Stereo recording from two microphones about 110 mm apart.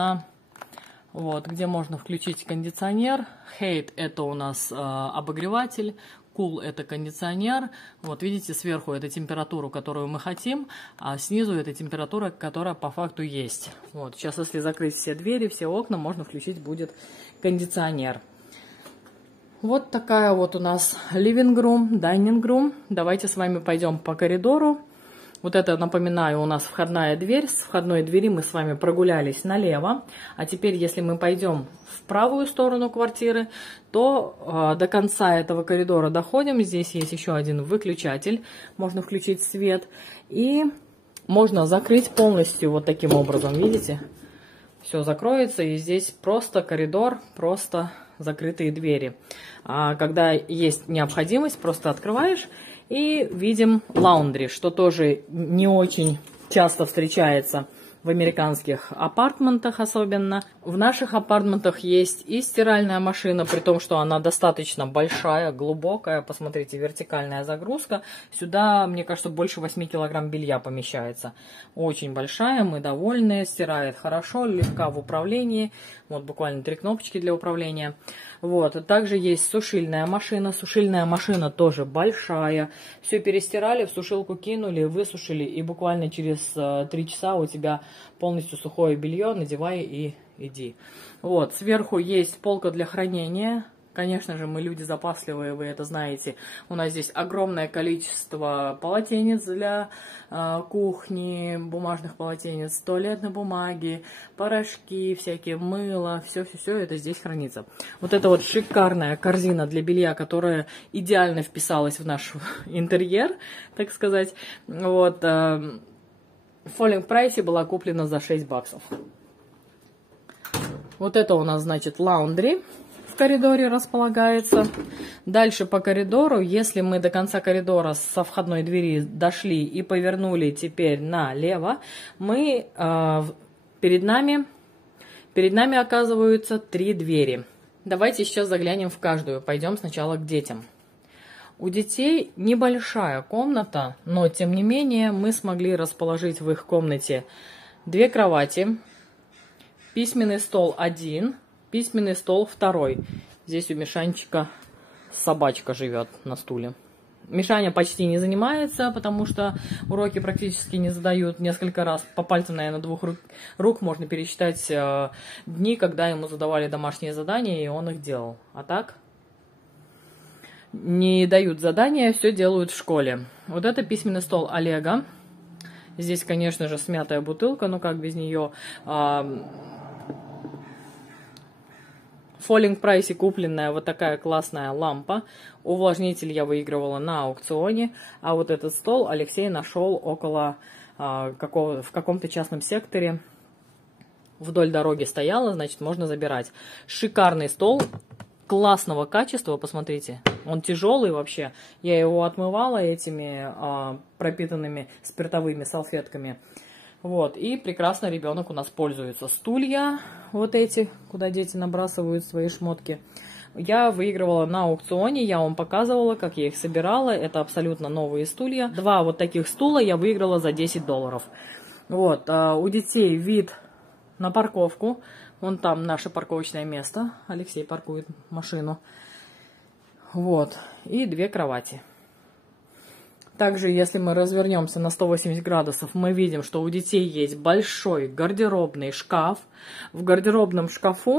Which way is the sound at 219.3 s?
Centre (ahead or behind).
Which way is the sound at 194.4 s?
10° left (ahead or behind).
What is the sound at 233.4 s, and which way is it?
Speech, 25° left (ahead or behind).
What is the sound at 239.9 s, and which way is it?
Speech, 20° right (ahead or behind).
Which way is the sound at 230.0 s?
25° left (ahead or behind).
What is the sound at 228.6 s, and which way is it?
Speech, 25° left (ahead or behind).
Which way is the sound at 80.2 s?
15° right (ahead or behind).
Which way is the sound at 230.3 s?
35° left (ahead or behind).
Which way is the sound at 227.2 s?
40° left (ahead or behind).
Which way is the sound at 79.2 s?
Centre (ahead or behind).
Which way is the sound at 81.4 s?
15° right (ahead or behind).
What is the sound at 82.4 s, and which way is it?
Speech, 5° right (ahead or behind).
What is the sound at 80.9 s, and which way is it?
Speech, centre (ahead or behind).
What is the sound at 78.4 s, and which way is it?
Speech, 20° left (ahead or behind).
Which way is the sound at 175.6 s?
Centre (ahead or behind).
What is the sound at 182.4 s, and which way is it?
Speech, centre (ahead or behind).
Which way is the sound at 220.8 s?
15° left (ahead or behind).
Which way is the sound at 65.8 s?
15° left (ahead or behind).